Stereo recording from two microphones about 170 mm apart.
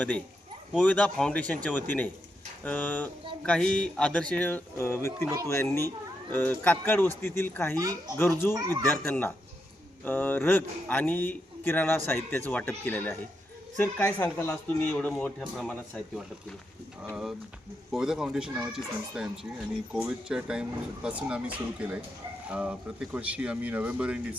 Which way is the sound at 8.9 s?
10° left (ahead or behind).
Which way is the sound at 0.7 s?
5° left (ahead or behind).